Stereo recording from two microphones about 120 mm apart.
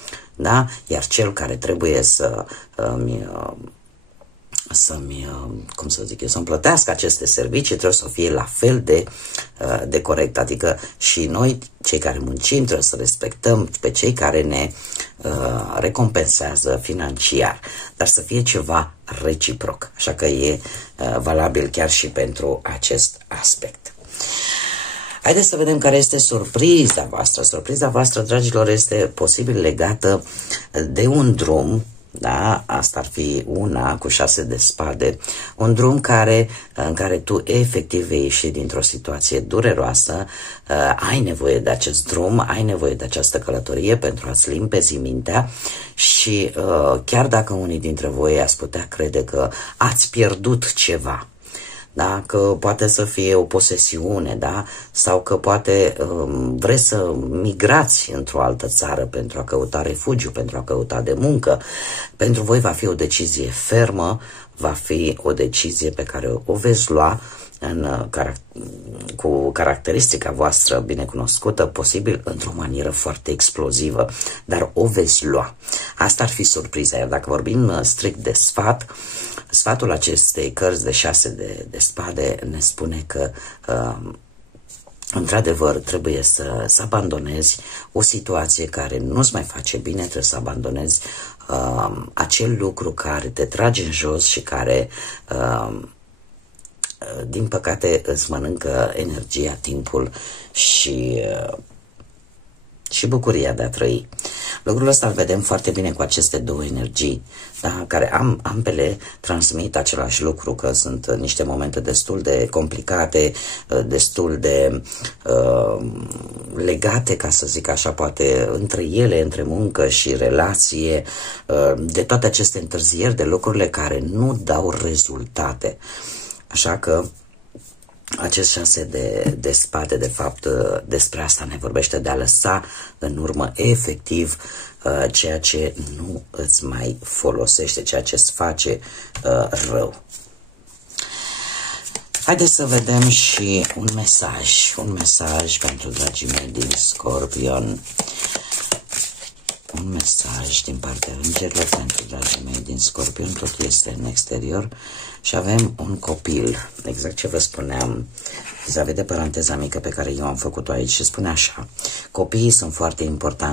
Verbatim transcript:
Da? Iar cel care trebuie să îmi, să-mi, cum să zic eu, să-mi plătească aceste servicii trebuie să fie la fel de, de corect. Adică și noi, cei care muncim, trebuie să respectăm pe cei care ne uh, recompensează financiar, dar să fie ceva reciproc. Așa că e uh, valabil chiar și pentru acest aspect. Haideți să vedem care este surpriza voastră. Surpriza voastră, dragilor, este posibil legată de un drum. Da, asta ar fi una cu șase de spade, un drum care, în care tu efectiv vei ieși dintr-o situație dureroasă, uh, ai nevoie de acest drum, ai nevoie de această călătorie pentru a-ți limpezi mintea și uh, chiar dacă unii dintre voi ați putea crede că ați pierdut ceva, da? Că poate să fie o posesiune, da? Sau că poate um, vreți să migrați într-o altă țară pentru a căuta refugiu, pentru a căuta de muncă. Pentru voi va fi o decizie fermă, va fi o decizie pe care o veți lua în, cu caracteristica voastră binecunoscută, posibil într-o manieră foarte explozivă, dar o veți lua. Asta ar fi surpriza. Iar dacă vorbim strict de sfat, sfatul acestei cărți de șase de, de spade ne spune că uh, într-adevăr trebuie să, să abandonezi o situație care nu-ți mai face bine, trebuie să abandonezi uh, acel lucru care te trage în jos și care uh, din păcate îți mănâncă energia, timpul și, uh, și bucuria de a trăi. Lucrul ăsta îl vedem foarte bine cu aceste două energii, da, care am, ambele transmit același lucru, că sunt niște momente destul de complicate, destul de uh, legate, ca să zic așa, poate între ele, între muncă și relație, uh, de toate aceste întârzieri, de lucrurile care nu dau rezultate. Așa că acest șase de, de spade, de fapt, despre asta ne vorbește, de a lăsa în urmă efectiv ceea ce nu îți mai folosește, ceea ce îți face uh, rău. Haideți să vedem și un mesaj, un mesaj pentru dragii mei din Scorpion. Un mesaj din partea îngerilor pentru dragii mei din Scorpion, totul este în exterior și avem un copil, exact ce vă spuneam, vis-a-vis de paranteza mică pe care eu am făcut-o aici și spune așa: copiii sunt foarte importanti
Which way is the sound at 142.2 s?
45° right (ahead or behind).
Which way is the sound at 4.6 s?
35° right (ahead or behind).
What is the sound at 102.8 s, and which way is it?
Speech, 35° right (ahead or behind).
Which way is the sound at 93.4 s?
15° right (ahead or behind).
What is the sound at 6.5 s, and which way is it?
Speech, 25° right (ahead or behind).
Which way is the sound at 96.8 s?
20° right (ahead or behind).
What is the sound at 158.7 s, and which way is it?
Speech, 25° right (ahead or behind).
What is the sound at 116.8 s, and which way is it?
Speech, 25° right (ahead or behind).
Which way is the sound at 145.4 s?
50° right (ahead or behind).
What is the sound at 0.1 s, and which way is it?
Speech, 25° right (ahead or behind).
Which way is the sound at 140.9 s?
35° right (ahead or behind).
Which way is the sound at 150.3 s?
45° right (ahead or behind).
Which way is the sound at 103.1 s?
20° right (ahead or behind).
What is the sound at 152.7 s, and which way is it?
Speech, 40° right (ahead or behind).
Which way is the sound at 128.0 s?
20° right (ahead or behind).